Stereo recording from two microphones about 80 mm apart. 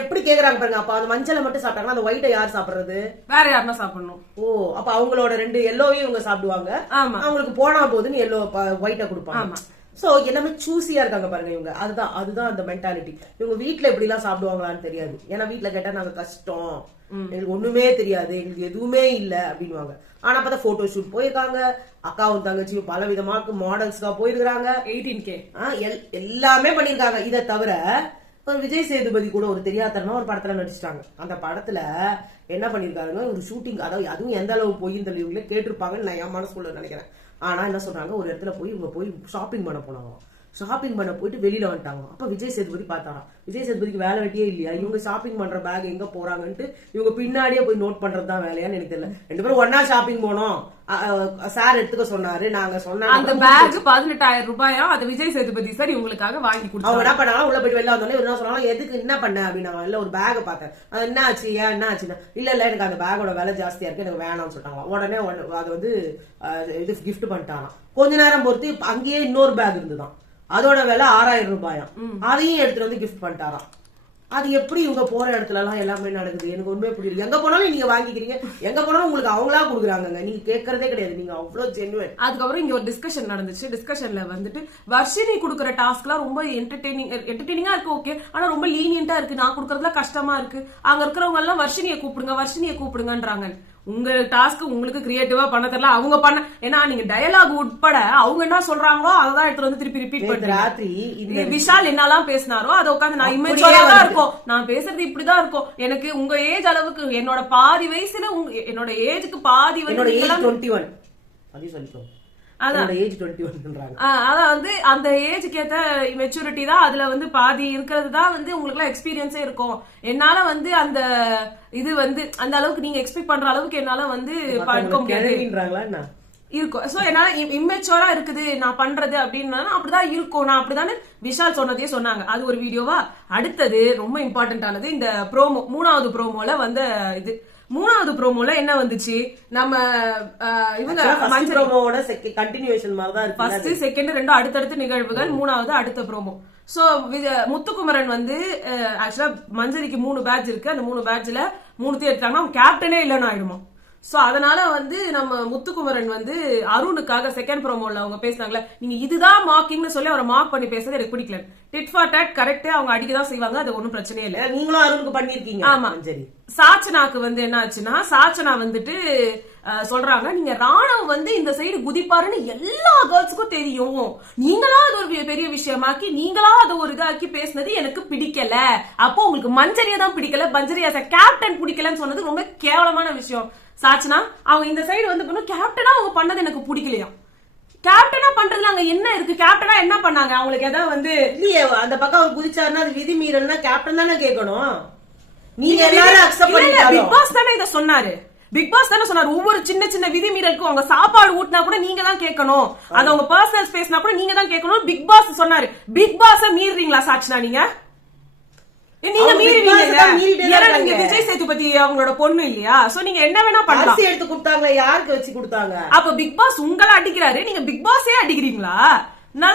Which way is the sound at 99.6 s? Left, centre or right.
Left.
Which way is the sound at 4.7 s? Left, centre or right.
Right.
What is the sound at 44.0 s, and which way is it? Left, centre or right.
Speech, right.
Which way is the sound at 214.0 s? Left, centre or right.
Right.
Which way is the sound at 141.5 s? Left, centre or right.
Right.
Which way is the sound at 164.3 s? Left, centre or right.
Right.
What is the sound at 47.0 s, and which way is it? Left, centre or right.
Speech, right.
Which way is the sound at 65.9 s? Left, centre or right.
Right.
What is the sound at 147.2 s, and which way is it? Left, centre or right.
A woman's voice, left.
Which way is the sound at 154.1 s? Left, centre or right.
Left.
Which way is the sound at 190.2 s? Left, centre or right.
Left.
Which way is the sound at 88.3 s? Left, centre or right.
Left.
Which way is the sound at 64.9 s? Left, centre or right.
Right.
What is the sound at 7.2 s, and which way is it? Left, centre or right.
A woman's voice, right.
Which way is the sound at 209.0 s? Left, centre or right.
Left.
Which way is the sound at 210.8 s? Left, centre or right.
Left.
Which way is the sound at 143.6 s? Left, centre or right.
Left.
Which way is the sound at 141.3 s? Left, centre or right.
Left.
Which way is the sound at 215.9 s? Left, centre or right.
Left.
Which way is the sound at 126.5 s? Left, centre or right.
Left.